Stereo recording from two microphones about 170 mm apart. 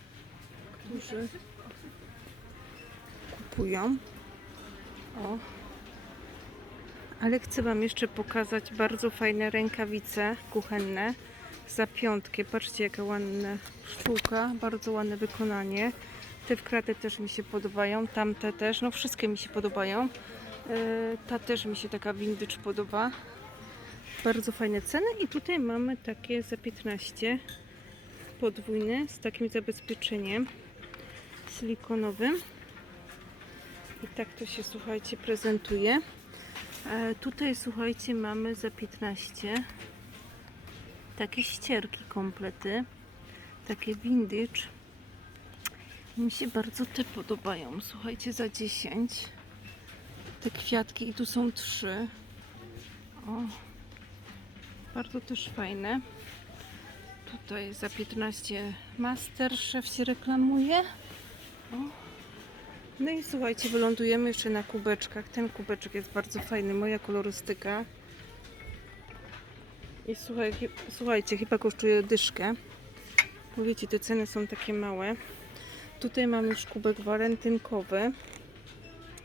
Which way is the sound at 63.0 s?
15° right (ahead or behind).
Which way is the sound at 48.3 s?
20° right (ahead or behind).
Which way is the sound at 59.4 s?
30° right (ahead or behind).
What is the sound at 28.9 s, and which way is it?
Speech, 10° right (ahead or behind).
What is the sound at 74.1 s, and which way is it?
Speech, 15° right (ahead or behind).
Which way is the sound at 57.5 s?
20° right (ahead or behind).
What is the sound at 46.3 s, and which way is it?
Speech, 20° right (ahead or behind).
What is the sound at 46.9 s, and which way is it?
Speech, 5° right (ahead or behind).